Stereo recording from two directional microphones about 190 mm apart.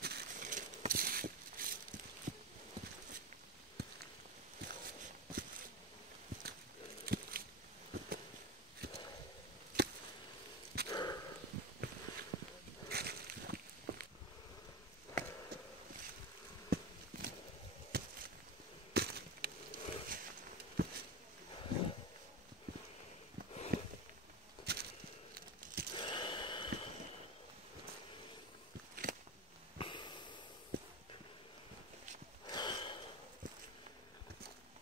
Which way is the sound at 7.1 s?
50° right (ahead or behind).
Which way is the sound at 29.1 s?
40° right (ahead or behind).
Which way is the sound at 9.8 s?
55° right (ahead or behind).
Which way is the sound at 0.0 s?
55° right (ahead or behind).